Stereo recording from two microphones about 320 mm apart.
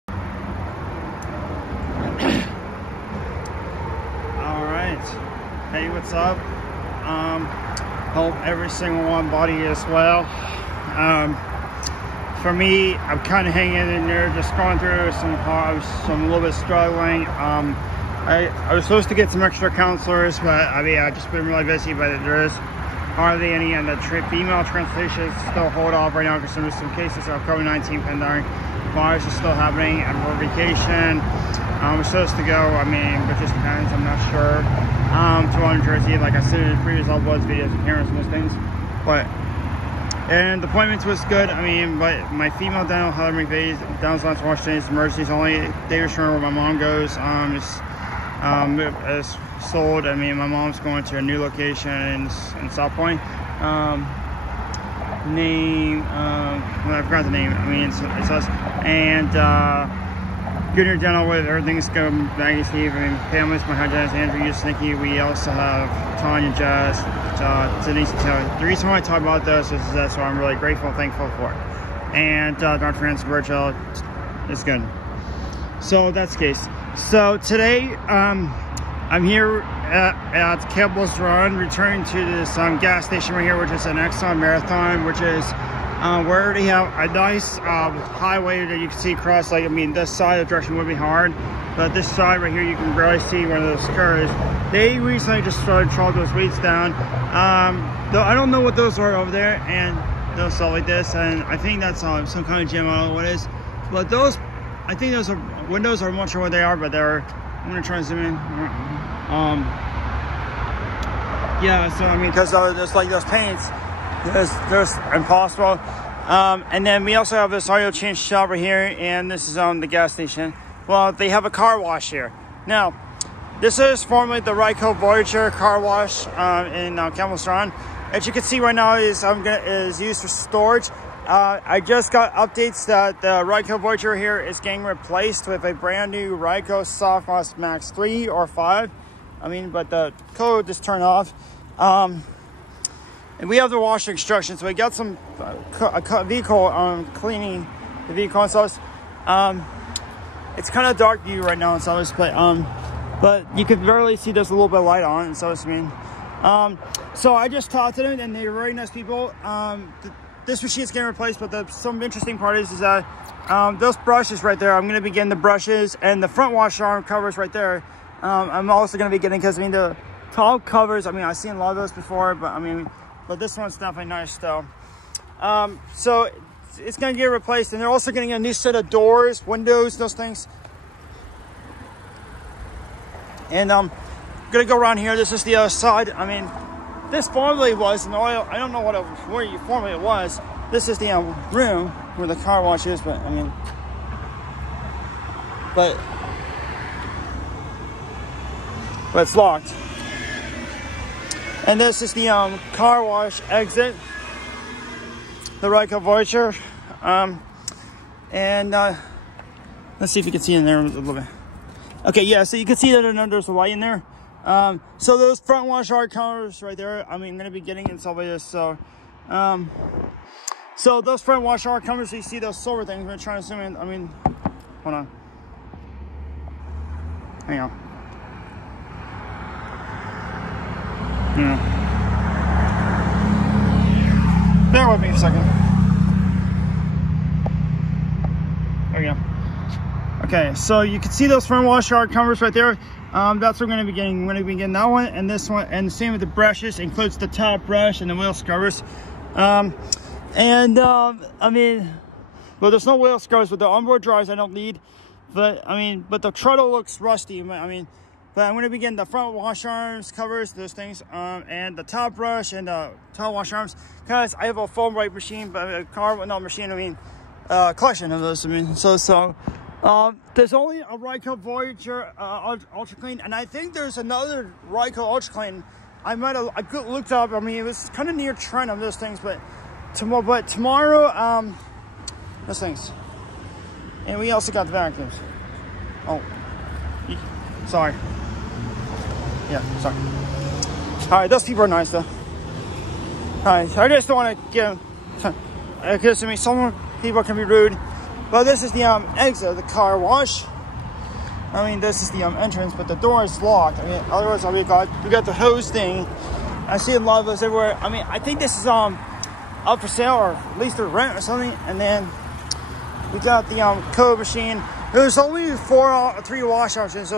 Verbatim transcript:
Alright. Hey, what's up? Um, hope every single one body is well. Um, for me, I'm kind of hanging in there, just going through some hard, some a little bit struggling. Um, I, I was supposed to get some extra counselors, but I mean, I've just been really busy, but there is hardly any on the trip. Female translations still hold off right now because there's some cases of COVID nineteen pandemic. Virus is still happening. I'm on vacation. Um, we're supposed to go, I mean, but just depends, I'm not sure. Um, to New Jersey, like I said in the previous uploads, videos, appearance, and those things. But, and the appointments was good. I mean, but my female dental, Heather McVeigh, dental salon to Washington, emergencies only. David Sherman, where my mom goes, um, is, um, is sold. I mean, my mom's going to a new location in, in South Point. Um, name, um, well, I forgot the name. I mean, it's, it's us. And, uh, Goodyear Dental, with everything's good. Maggie, Steve, I mean, Pamela's my hygienist, Andrew, you, Snicky. We also have Tanya, Jazz, uh, Denise, and Taylor. The reason why I talk about this is that's why I'm really grateful and thankful for it. And uh, Doctor Francis Burchell is good. So that's the case. So today, um, I'm here at, at Campbell's Run, returning to this um, gas station right here, which is an Exxon Marathon, which is Uh, we already have a nice um, highway that you can see across. Like, I mean, this side of the direction would be hard, but this side right here, you can really see one of those curves. They recently just started trawling those weeds down. Um, though I don't know what those are over there, and those stuff like this, and I think that's um, some kind of gym. I don't know what it is, but those, I think those are windows. I'm not sure what they are, but they're. I'm gonna try and zoom in. Um, yeah, so I mean, because uh, there's like those paints. There's, there's impossible. Um, and then we also have this oil change shop right here, and this is on the gas station. Well, they have a car wash here. Now, this is formerly the Ryco Voyager car wash uh, in uh, Campbell's Run. As you can see right now, is I'm gonna is used for storage. Uh, I just got updates that the Ryco Voyager here is getting replaced with a brand new Ryco Softmost Max three or five. I mean, but the code just turned off. Um, And we have the washing instructions, so we got some uh, a vehicle um, cleaning the vehicle and stuff. Um, it's kind of dark view right now and stuff, but um, but you can barely see there's a little bit of light on and stuff. I mean, um, so I just talked to them, and they're very nice people. Um, th this machine is getting replaced, but the some interesting part is is that um, those brushes right there, I'm going to be getting the brushes, and the front wash arm covers right there. Um, I'm also going to be getting, because I mean the top covers. I mean, I've seen a lot of those before, but I mean. But this one's definitely nice though. Um, so it's going to get replaced, and they're also getting a new set of doors, windows, those things. And um, I'm going to go around here. This is the other side. I mean, this formerly was an oil. I don't know what it, where you formerly it was. This is the um, room where the car wash is, but I mean, but but it's locked. And this is the um, car wash exit, the Ryco Voyager. Um, and uh, let's see if you can see in there a little bit. Okay, yeah, so you can see that there's a light in there. Um, so those front wash hard counters right there, I mean, I'm going to be getting in stuff like this. So, um, so those front wash hard counters, you see those silver things. We're trying to zoom in. I mean, hold on. Hang on. Yeah. Bear with me a second. There we go. Okay, so you can see those front wash hard covers right there. Um, that's what we're going to be getting. We're going to be getting that one and this one, and the same with the brushes. Includes the top brush and the wheel scrubbers. Um, and um, I mean, well, there's no wheel scrubbers, but the onboard dryers I don't need. But I mean, but the treadle looks rusty. I mean. But I'm going to be getting the front wash arms covers, those things, um, and the top brush and the top wash arms. Because I have a foam wipe machine, but a car, not machine, I mean, uh, collection of those. I mean, so, so, um, there's only a Ryco Voyager uh, Ultra Clean, and I think there's another Ryco Ultra Clean. I might have, I looked up, I mean, it was kind of near trend of those things, but tomorrow, but tomorrow, um, those things. And we also got the vacuums. Oh, sorry. Yeah, sorry. All right, those people are nice though. All right, so I just don't want to get because I mean, some people can be rude. But this is the um exit of the car wash. I mean, this is the um entrance, but the door is locked. I mean, otherwise, we got we got the hose thing. I see a lot of us everywhere. I mean, I think this is um up for sale or at least for rent or something. And then we got the um code machine. There's only four, uh, three wash options. So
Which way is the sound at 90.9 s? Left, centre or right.
Centre.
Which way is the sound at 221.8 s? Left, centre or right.
Left.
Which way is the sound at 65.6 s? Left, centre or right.
Centre.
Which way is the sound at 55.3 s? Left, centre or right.
Left.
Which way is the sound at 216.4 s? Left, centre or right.
Centre.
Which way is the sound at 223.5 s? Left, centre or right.
Left.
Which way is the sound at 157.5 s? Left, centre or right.
Centre.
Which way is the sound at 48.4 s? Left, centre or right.
Centre.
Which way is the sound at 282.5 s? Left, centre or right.
Centre.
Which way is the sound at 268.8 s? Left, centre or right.
Left.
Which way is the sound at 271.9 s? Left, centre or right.
Centre.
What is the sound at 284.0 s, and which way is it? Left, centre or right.
Speech, centre.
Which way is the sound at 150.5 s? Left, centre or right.
Centre.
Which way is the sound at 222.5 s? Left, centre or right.
Centre.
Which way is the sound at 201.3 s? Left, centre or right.
Centre.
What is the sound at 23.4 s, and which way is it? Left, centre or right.
Speech, left.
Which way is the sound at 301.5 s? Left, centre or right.
Centre.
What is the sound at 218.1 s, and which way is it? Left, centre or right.
Speech, left.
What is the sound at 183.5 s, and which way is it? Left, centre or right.
Speech, centre.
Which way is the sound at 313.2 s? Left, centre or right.
Centre.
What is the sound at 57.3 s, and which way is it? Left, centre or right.
Speech, left.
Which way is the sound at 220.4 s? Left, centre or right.
Left.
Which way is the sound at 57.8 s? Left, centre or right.
Centre.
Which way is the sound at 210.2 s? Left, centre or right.
Left.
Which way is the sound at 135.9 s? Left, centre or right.
Centre.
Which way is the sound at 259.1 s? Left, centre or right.
Centre.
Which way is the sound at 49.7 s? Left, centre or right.
Centre.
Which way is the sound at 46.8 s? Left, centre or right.
Centre.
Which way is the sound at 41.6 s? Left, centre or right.
Left.